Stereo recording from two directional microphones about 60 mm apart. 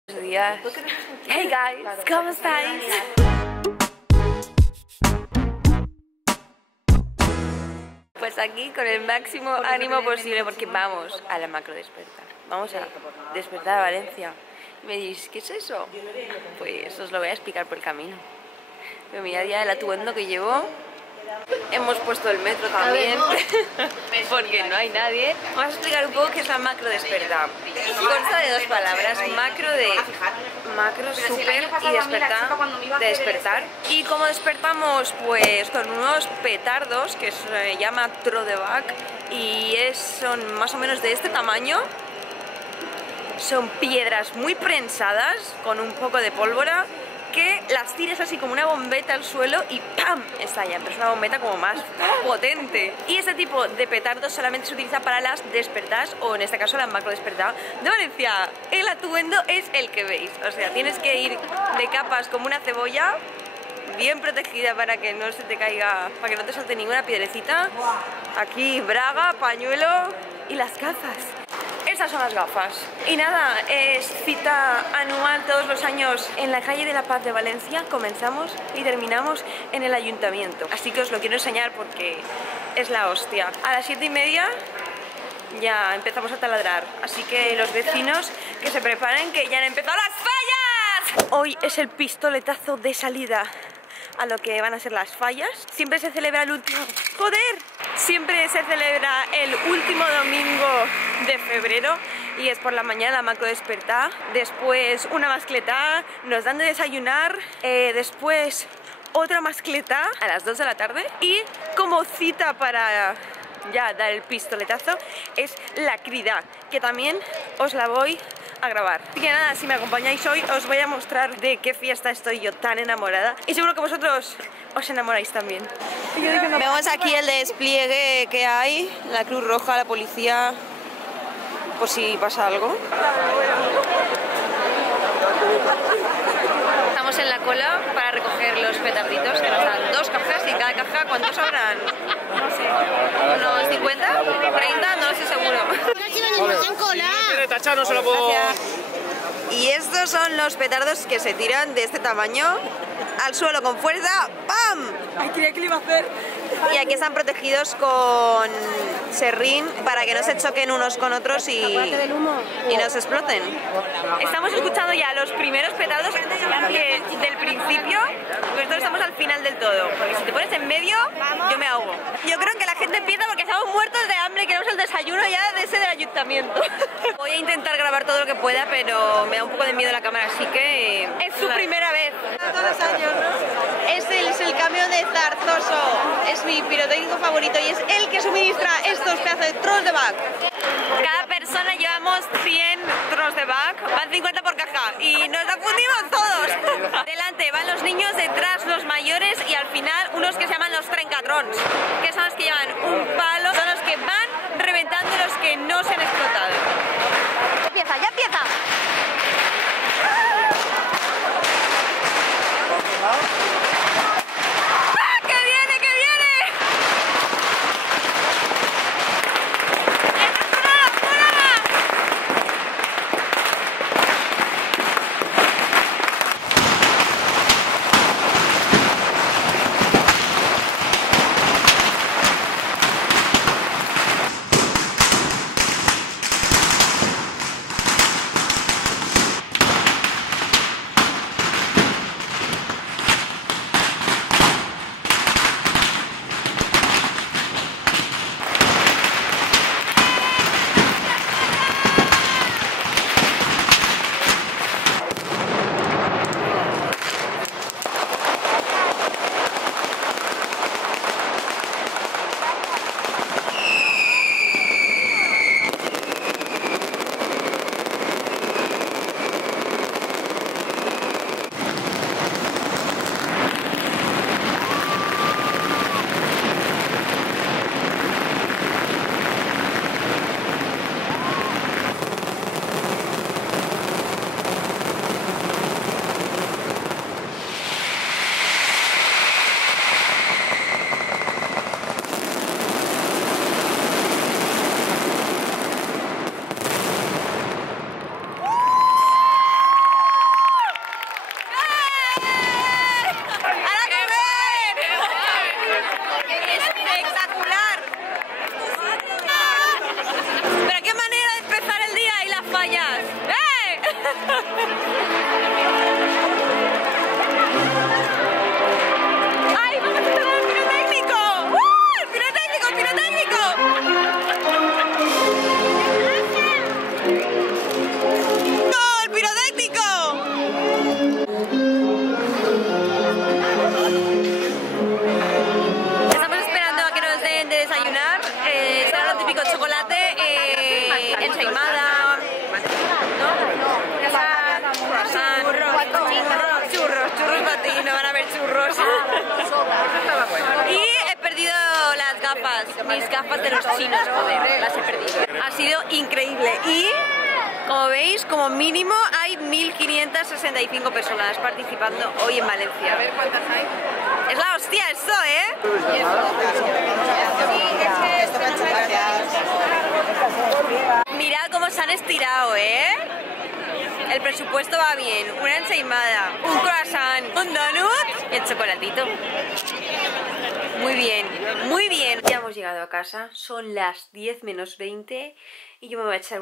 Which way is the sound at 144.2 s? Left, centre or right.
Right.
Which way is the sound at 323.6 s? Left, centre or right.
Right.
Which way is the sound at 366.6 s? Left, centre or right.
Centre.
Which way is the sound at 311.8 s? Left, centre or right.
Centre.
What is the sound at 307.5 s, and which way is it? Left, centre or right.
Run, centre.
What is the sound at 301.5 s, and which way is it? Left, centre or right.
Fireworks, centre.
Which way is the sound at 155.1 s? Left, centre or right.
Right.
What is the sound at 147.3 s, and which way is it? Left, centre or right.
Speech, centre.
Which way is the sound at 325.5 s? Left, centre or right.
Right.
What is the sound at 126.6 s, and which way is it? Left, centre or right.
Speech, centre.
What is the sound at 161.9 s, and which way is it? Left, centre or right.
Speech, right.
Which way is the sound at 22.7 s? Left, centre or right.
Centre.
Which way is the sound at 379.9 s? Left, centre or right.
Right.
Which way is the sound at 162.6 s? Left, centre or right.
Centre.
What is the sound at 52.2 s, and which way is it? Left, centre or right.
Speech, centre.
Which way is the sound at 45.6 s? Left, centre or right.
Centre.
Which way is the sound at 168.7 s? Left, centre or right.
Centre.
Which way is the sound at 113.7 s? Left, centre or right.
Centre.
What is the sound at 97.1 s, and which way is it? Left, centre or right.
Speech, centre.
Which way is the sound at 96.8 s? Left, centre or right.
Right.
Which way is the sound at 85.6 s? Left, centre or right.
Centre.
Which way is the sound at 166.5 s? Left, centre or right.
Right.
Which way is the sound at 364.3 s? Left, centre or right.
Centre.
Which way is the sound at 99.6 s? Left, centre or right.
Right.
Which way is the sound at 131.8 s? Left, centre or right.
Centre.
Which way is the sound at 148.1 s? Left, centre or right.
Right.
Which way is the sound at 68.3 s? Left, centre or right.
Centre.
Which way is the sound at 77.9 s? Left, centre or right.
Right.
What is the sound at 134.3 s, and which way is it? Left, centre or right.
Chatter, right.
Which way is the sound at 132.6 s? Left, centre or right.
Right.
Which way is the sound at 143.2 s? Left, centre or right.
Right.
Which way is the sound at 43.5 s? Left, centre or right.
Centre.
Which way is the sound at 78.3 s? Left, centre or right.
Centre.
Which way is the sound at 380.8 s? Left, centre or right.
Centre.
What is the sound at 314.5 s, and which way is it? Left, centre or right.
Music, right.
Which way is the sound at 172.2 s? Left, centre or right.
Centre.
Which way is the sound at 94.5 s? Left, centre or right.
Centre.